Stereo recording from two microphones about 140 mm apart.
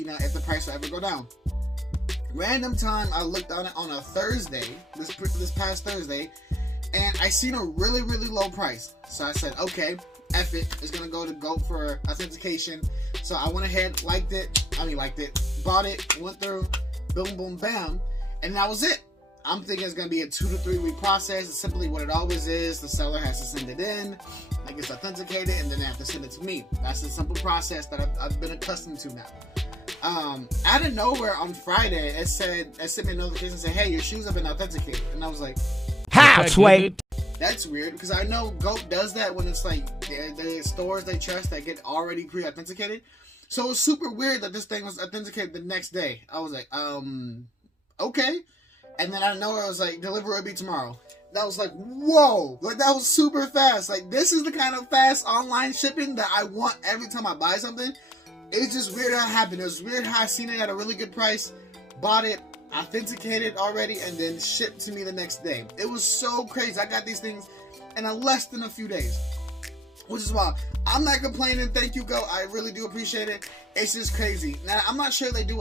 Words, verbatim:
know, if the price will ever go down. Random time, I looked on it on a Thursday, this this past Thursday, and I seen a really, really low price. So I said, okay, F it, it's gonna go to GOAT for authentication. So I went ahead, liked it, I mean liked it, bought it, went through, boom, boom, bam, and that was it. I'm thinking it's gonna be a two to three week process. It's simply what it always is. The seller has to send it in, it gets authenticated, and then they have to send it to me. That's the simple process that I've, I've been accustomed to now. Um, out of nowhere on Friday, it said, it sent me a notification and said, hey, your shoes have been authenticated. And I was like, how, Sway? That's weird, because I know GOAT does that when it's like the stores they trust that get already pre-authenticated. So it was super weird that this thing was authenticated the next day. I was like, um, okay. And then I know I was like, delivery will be tomorrow. That was like, whoa, like that was super fast. Like, this is the kind of fast online shipping that I want every time I buy something. It's just weird how it happened. It was weird how I seen it at a really good price, bought it, authenticated already, and then shipped to me the next day. It was so crazy. I got these things in a less than a few days, which is why I'm not complaining. Thank you, GOAT. I really do appreciate it. It's just crazy. Now, I'm not sure they do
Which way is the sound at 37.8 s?
20° left (ahead or behind).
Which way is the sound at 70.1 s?
20° left (ahead or behind).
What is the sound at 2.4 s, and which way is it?
Speech, 20° left (ahead or behind).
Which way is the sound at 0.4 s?
20° left (ahead or behind).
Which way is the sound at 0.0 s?
20° left (ahead or behind).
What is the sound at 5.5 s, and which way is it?
Speech, 20° left (ahead or behind).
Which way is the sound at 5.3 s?
Centre (ahead or behind).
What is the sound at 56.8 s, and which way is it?
Speech, 20° left (ahead or behind).